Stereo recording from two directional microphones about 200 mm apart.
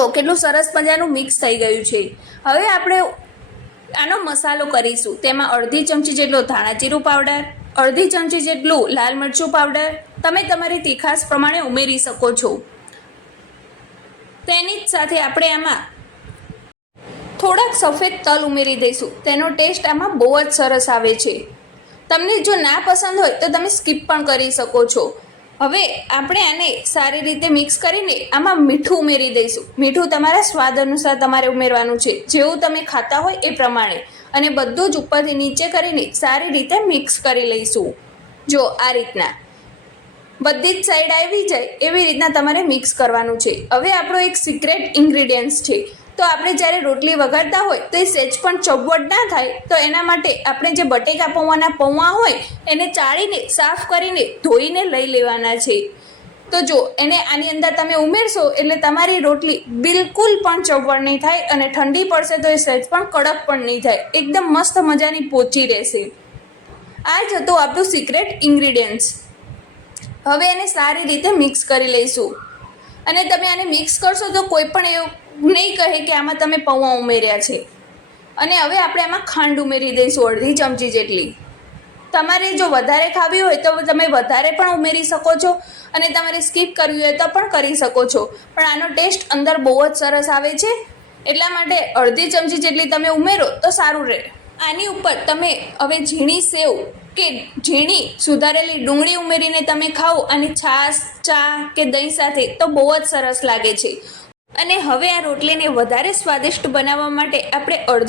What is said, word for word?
કેટલું સરસ મજાનું મિક્સ થઈ ગયું છે। હવે આપણે આનો મસાલો કરીશું। તેમાં અડધી ચમચી જેટલો ધાણા જીરું પાવડર, અડધી ચમચી જેટલું લાલ મરચું પાવડર તમે તમારી તીખાશ પ્રમાણે ઉમેરી શકો છો। તેની જ સાથે આપણે આમાં થોડાક સફેદ તલ ઉમેરી દઈશું। તેનો ટેસ્ટ આમાં બહુ જ સરસ આવે છે। તમને જો ના પસંદ હોય તો તમે સ્કીપ પણ કરી શકો છો। હવે આપણે આને સારી રીતે મિક્સ કરીને આમાં મીઠું ઉમેરી દઈશું। મીઠું તમારા સ્વાદ અનુસાર તમારે ઉમેરવાનું છે, જેવું તમે ખાતા હોય એ પ્રમાણે। અને બધું જ ઉપરથી નીચે કરીને સારી રીતે મિક્સ કરી લઈશું। જો આ રીતના બધી જ સાઈડ આવી જાય એવી રીતના તમારે મિક્સ કરવાનું છે। હવે આપણો એક સિક્રેટ ઇન્ગ્રીડિયન્ટ્સ છે, તો આપણે જ્યારે રોટલી વઘારતા હોય તો એ સેજ પણ ચવડ ના થાય તો એના માટે આપણે જે બટેકા પૌવાના પૌવા હોય એને ચાળીને સાફ કરીને ધોઈને લઈ લેવાના છે। તો જો એને આની અંદર તમે ઉમેરશો એટલે તમારી રોટલી બિલકુલ પણ ચવડ નહીં થાય અને ઠંડી પડશે તો એ સેજ પણ કડક પણ નહીં થાય, એકદમ મસ્ત મજાની પોચી રહેશે। આ જ હતું આપણું સિક્રેટ ઇન્ગ્રીડિયન્ટ્સ। હવે એને સારી રીતે મિક્સ કરી લઈશું અને તમે આને મિક્સ કરશો તો કોઈ પણ એવું નહીં કહે કે આમાં તમે પૌવા ઉમેર્યા છે। અને હવે આપણે આમાં ખાંડ ઉમેરી દઈશું અડધી ચમચી જેટલી। તમારે જો વધારે ખાવી હોય તો તમે વધારે પણ ઉમેરી શકો છો અને તમારે સ્કીપ કરવી હોય તો પણ કરી શકો છો, પણ આનો ટેસ્ટ અંદર બહુ જ સરસ આવે છે એટલા માટે અડધી ચમચી જેટલી તમે ઉમેરો તો સારું રહે। આની ઉપર તમે હવે ઝીણી સેવ કે ઝીણી સુધારેલી ડુંગળી ઉમેરીને તમે ખાઓ અને છાશ, ચા કે દહીં સાથે તો બહુ જ સરસ લાગે છે। અને હવે આ રોટલીને વધારે સ્વાદિષ્ટ બનાવવા માટે આપણે અડધી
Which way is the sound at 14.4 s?
20° left (ahead or behind).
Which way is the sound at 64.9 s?
20° left (ahead or behind).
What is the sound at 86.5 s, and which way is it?
A woman's voice, 20° left (ahead or behind).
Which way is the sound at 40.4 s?
20° left (ahead or behind).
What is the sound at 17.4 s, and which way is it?
A woman's voice, 25° left (ahead or behind).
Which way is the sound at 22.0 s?
20° left (ahead or behind).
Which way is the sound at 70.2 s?
20° left (ahead or behind).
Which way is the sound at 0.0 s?
20° left (ahead or behind).